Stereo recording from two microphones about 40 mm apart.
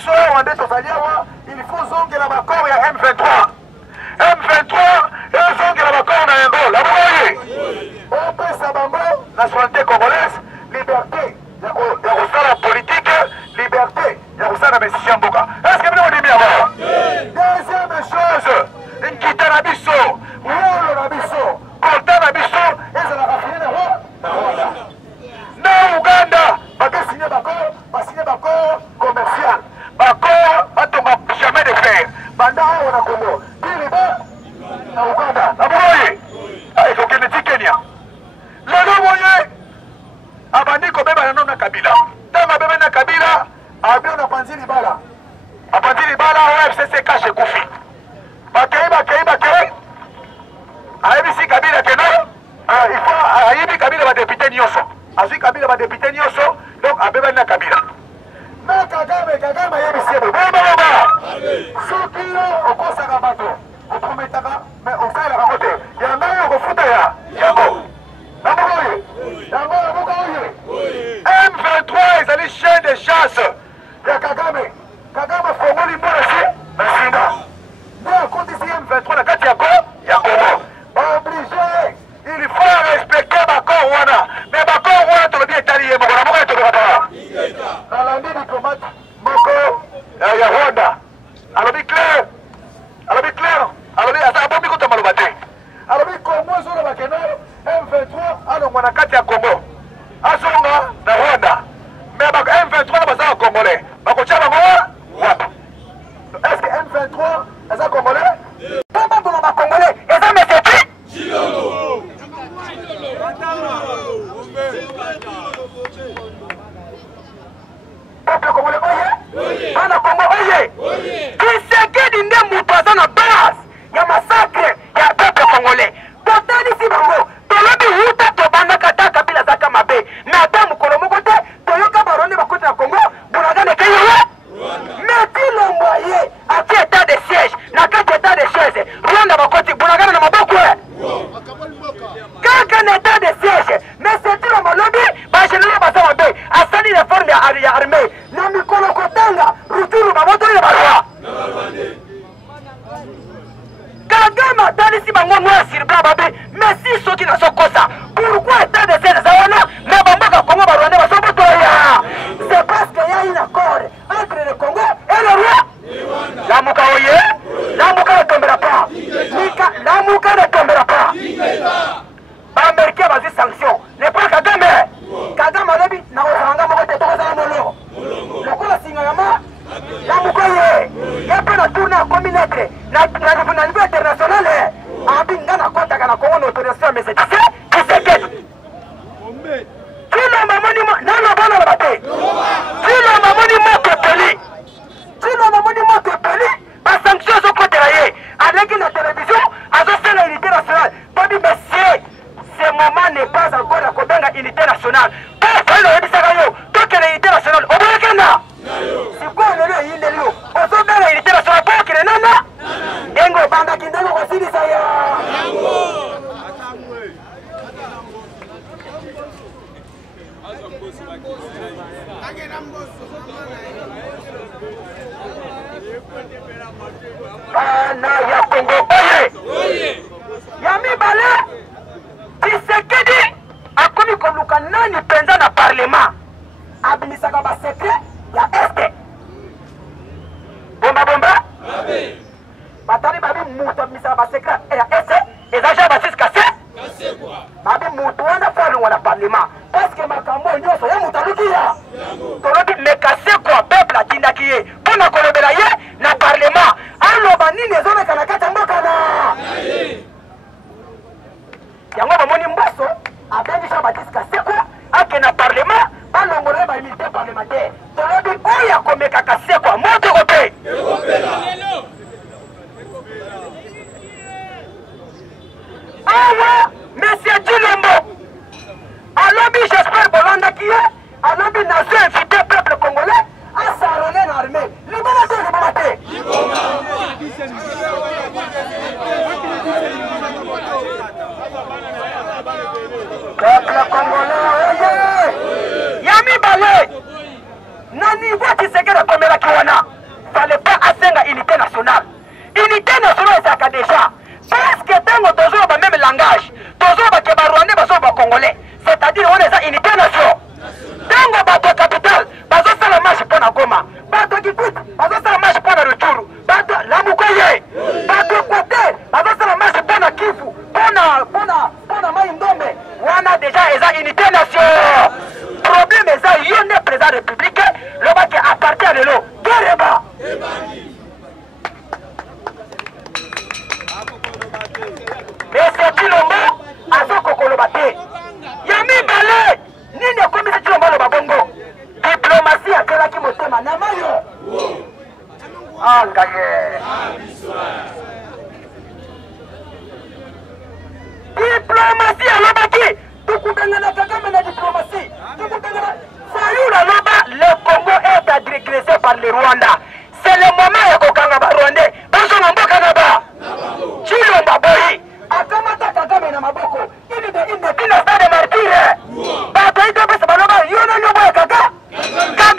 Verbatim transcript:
Il faut zonger la macor ya M vingt-trois. M vingt-trois et zonger la macor na Angola. Vous voyez? On peut sabango, nationalité congolaise, liberté, il y a la politique, liberté, il y a la messie Mboka. Est-ce que vous avez bien avant? Deuxième chose, une quitte à Nabisso, roule Nabisso, Colta Nabisso, et ça la raffiné na Rwanda. Na Uganda, pas que signer d'accord, pas signer d'accord commercial. D'accord, attends, jamais de faire. Banda on a Congo. Diliba, na Uganda. Na Buroye. Ah, il faut que nous Kenya. Le nom moyen, abandi ko beba na Kabila. Tama beba na Kabila, abi on a panzi libala. Apanzi libala O F C C cache Koufi. Bakay bakay bakay. Ayebi Kabila keno. Il faut ayebi Kabila ba député nyonso. Azi Kabila ba député nyonso, donc abeba na Kabila. Na Kagame Kagame yebi sebe. Sokio okosaka bato. Oprometaka mais osala la côté. Yanga yo kofuta ya. Yango. Naboye. Yango naboye. M vingt-trois ezali chien de chasse. Ya Kagame. Kagame fongoli mbona si na singa. Na konti si M vingt-trois na kati ya ko ya Congo. Obligé. Il faut respecter bakor wana. Mais bakor wana to bien talié mo na mo to ba. Na landi diplomate moko ya Rwanda. Alors bien clair. Alors bien clair. Alors bien ça bombi contre malobate. Alors bien Congo sur la Kenya M vingt-trois alors mwana kati ya Congo. Azonga na Rwanda. Mais ba M vingt-trois na baza congolais. Ba ko tshaba ngo wapi? Est-ce que M vingt-trois est congolais? Comment pour ba congolais? Et ça mais c'est qui? Chilolo. Peuple congolais oye? Bana Congo oye? Qui c'est que dinde mutoza na base ya massacre ya peuple congolais? Totali si bango. Tolobi huta to banda kata kabila zaka mabe. Na damu kolomoko te toyoka barone bakota na Congo. Bunagane kayo. Mais le moyen à qui état de siège, na kati état de siège. Rwanda bakoti bunagane na maboko. Kaka na état de siège. Mais c'est le malobi ba général basa mabe. Asali réforme ya armée. Na mikolo kotanga ruturu baboto ya barwa. Kagame dalisi bango noir sur blanc babe. Mais si ceux qui na sokosa, pourquoi état de siège zawana na bamboka Congo barwande basoboto ya? C'est parce qu'il y a un accord entre le Congo et le Rwanda. La muka oye, la muka ne tombera pas. La muka ne tombera pas. Américain va dire sanction. N'est pas Kagame. Kagame alobi na ozanga moko te toza molo. Lokola singama la muka ye. Ya pe na tourner à communauté na na niveau international. Abi ngana konta kana Congo autorisation mais c'est Kilo mamoni ma nana bana bate. Kilo mamoni ma tepeli. Kilo mamoni ma tepeli. Pas sanction au côté là. Avec la télévision, avec la unité nationale. Babi monsieur, ce moment n'est pas encore à Kobenga unité nationale. Pour faire le disagayo, pour que l'unité nationale. Au bout de là. C'est quoi le lieu il est là? On se met l'unité nationale pour que les nana. Engo banda kindalo aussi disaya. Bana ya Congo oye Yami Bale Tshisekedi akomi koluka nani penza na parlement abimisaka ba secret ya este bomba bomba abe batali babi mutu abimisaka ba secret ya este ezaja ba six kase kase quoi babi mutu wana falu wana parlement parce que makambo nyoso ya mutalukia tolobi me kase quoi peuple atindaki ye pona kolobela ye na parlement aloba nini ezona kana kata mboka na yango bamoni mbaso abengi Jean Baptiste Kaseko ake na parlement balongole ba militaire parlementaire tolobi oya komeka Kaseko moto kope awa monsieur Dilombo alobi j'espère bolanda qui est alobi nation invité peuple congolais à s'arronner l'armée libérate libérate peuple congolais Yami Bale na niveau Tshisekedi komela kiwana fallait pas asenga unité nationale unité nationale c'est déjà parce que tango toujours ba même langage toujours ba ke ba Rwandais ba so ba congolais c'est-à-dire on est ça unité nationale tango ba to capital ba zo sala marche pour na Goma ba to Kikuti ba zo sala marche pour na Rutshuru ba to Lamukoye ba to Kote ba zo sala marche pour na Kivu pour na pour na pour na Mai-Ndombe wana déjà eza unité nationale problème eza yone président républicain le ba qui appartient à l'élo Kereba mais c'est Dilombo azoko kolobate Yami Bale nini komi se Dilombo lo babongo diplomatie akelaki motema na mayo angaye diplomatie alobaki tukubengana Kagame na diplomatie tukubengana Fayulu aloba le Congo est agressé par le Rwanda c'est le moment ya kokanga ba Rwandais bazo na mboka na ba Chilombo boyi akamata Kagame na maboko ili de inde kina stade martyre ba taito pesa baloba yona nyobo ya Kagame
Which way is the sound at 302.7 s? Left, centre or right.
Centre.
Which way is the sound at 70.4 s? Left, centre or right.
Centre.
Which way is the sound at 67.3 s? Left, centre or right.
Centre.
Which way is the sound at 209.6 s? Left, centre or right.
Centre.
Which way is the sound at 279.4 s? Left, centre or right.
Centre.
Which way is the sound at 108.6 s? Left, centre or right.
Centre.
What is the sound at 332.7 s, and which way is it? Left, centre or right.
Run, left.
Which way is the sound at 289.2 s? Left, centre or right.
Centre.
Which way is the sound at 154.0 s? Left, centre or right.
Centre.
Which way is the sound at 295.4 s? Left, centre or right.
Right.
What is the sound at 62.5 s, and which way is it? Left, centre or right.
Speech, centre.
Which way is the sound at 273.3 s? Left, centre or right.
Centre.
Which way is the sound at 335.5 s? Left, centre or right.
Centre.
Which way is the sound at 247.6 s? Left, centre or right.
Centre.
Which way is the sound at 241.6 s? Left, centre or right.
Centre.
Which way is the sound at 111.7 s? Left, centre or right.
Right.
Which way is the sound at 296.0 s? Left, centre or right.
Centre.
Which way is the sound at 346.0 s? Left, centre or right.
Centre.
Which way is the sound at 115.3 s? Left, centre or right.
Centre.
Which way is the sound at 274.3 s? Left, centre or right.
Left.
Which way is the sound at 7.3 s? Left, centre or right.
Centre.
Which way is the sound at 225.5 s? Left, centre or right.
Right.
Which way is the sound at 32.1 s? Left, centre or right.
Centre.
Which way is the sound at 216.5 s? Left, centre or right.
Right.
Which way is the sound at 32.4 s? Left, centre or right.
Centre.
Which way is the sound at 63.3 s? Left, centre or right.
Centre.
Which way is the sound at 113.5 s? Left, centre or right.
Left.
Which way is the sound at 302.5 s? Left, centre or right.
Centre.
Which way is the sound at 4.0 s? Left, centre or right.
Centre.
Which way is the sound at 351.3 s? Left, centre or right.
Centre.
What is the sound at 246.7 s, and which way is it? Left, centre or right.
Bow-wow, centre.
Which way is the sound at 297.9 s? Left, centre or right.
Centre.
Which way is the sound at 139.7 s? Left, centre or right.
Centre.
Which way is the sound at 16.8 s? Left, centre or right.
Centre.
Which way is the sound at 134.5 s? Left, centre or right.
Centre.